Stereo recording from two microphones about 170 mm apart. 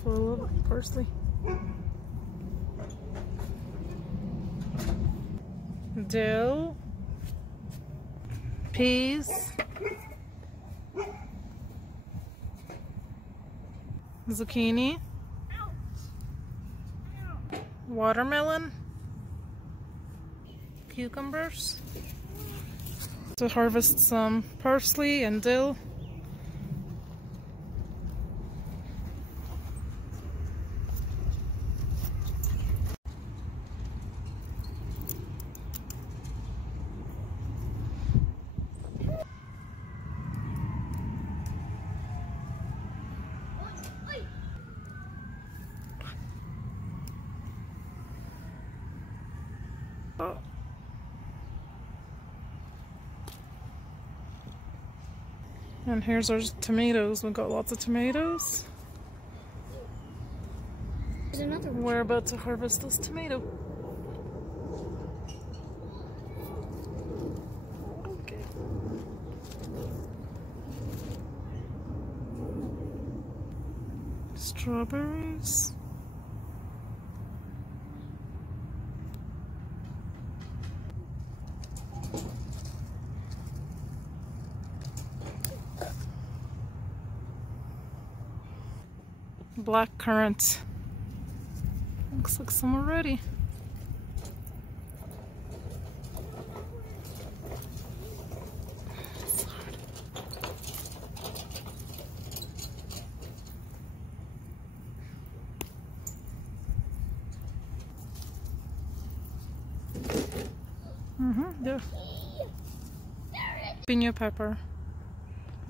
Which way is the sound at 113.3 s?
25° left (ahead or behind).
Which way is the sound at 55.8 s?
Centre (ahead or behind).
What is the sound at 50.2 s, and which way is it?
Speech, centre (ahead or behind).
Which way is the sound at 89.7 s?
Centre (ahead or behind).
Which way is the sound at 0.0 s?
20° left (ahead or behind).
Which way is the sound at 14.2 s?
Centre (ahead or behind).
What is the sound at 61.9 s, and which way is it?
Speech, 10° left (ahead or behind).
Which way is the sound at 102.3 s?
60° left (ahead or behind).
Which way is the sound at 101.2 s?
45° left (ahead or behind).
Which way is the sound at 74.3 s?
Centre (ahead or behind).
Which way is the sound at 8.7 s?
5° left (ahead or behind).